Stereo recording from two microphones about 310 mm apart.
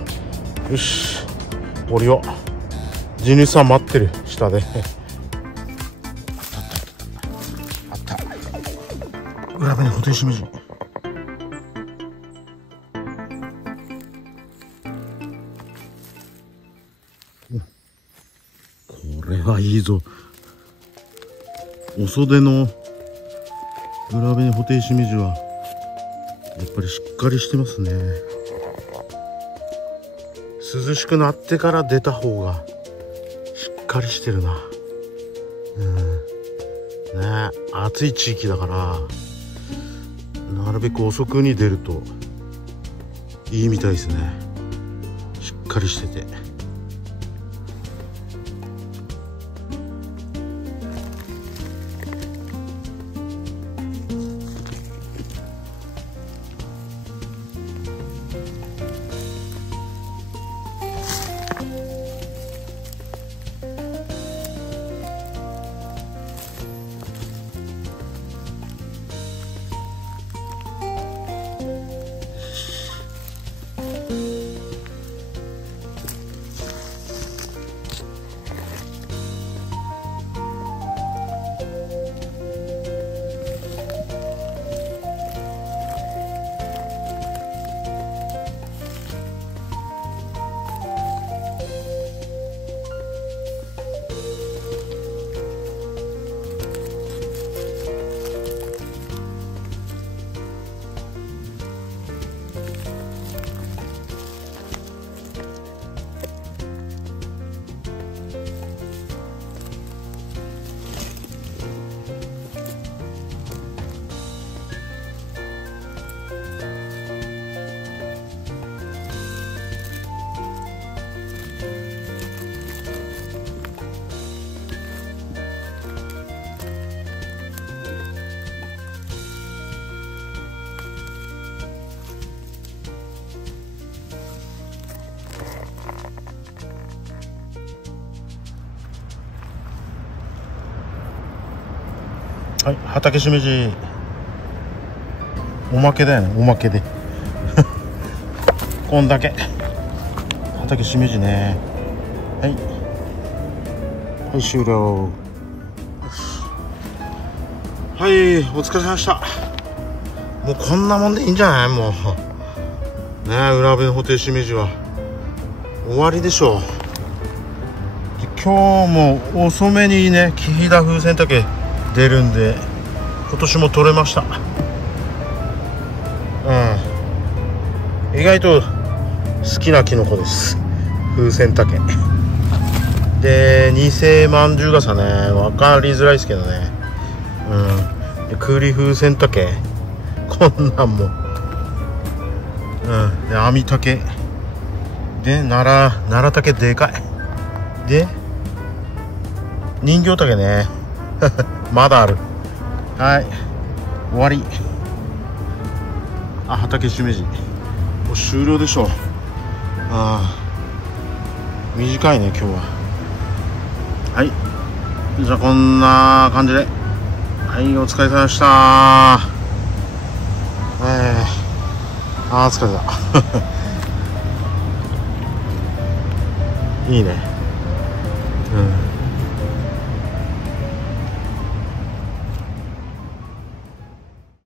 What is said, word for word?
よし、降りよう。地主さん待ってる、下で。あった。グラブに固定しめじ。これはいいぞ。お袖のグラベに固定しめじはやっぱりしっかりしてますね。涼しくなってから出た方がしっかりしてるな。うんね、暑い地域だからなるべく遅くに出るといいみたいですね。しっかりしてて。はい、畑しめじおまけだよね、おまけでこんだけ畑しめじね。はいはい、終了。はい、お疲れ様でした。もうこんなもんでいいんじゃない？もうねえ、裏辺の固定しめじは終わりでしょう。今日も遅めにね、キヒダ風船竹出るんで今年も取れました。うん、意外と好きなキノコです、風船竹で。二世まんじゅう傘ね、分かりづらいですけどね。うん、で栗風船竹こんなんも、うん、で網竹で奈良奈良竹でかいで人形竹ねまだある。はい、終わり。あ、畑しめじもう終了でしょう。ああ、短いね今日は。はい、じゃあこんな感じで、はい、お疲れ様でした。えー、あー疲れたいいね。うん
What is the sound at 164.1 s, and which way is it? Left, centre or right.
Speech, centre.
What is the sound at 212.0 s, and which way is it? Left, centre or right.
Speech, centre.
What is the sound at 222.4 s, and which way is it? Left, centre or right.
Speech, centre.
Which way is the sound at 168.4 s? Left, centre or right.
Centre.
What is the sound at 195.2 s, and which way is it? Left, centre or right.
Speech, centre.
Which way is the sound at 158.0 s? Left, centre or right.
Centre.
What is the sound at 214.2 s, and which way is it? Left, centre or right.
Speech, centre.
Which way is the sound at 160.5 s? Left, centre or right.
Centre.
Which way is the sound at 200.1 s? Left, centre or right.
Centre.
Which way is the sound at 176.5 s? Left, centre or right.
Centre.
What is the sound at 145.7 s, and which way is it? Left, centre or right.
Speech, centre.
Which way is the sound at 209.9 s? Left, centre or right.
Centre.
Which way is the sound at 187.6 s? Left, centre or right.
Centre.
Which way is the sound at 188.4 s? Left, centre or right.
Centre.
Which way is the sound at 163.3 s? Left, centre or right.
Centre.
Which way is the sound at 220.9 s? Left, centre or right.
Centre.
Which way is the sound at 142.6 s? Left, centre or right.
Centre.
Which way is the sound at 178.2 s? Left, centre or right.
Centre.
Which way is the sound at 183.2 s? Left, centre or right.
Centre.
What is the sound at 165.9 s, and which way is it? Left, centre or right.
Speech, centre.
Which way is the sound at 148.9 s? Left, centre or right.
Centre.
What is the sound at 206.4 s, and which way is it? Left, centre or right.
Speech, centre.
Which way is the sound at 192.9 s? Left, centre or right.
Centre.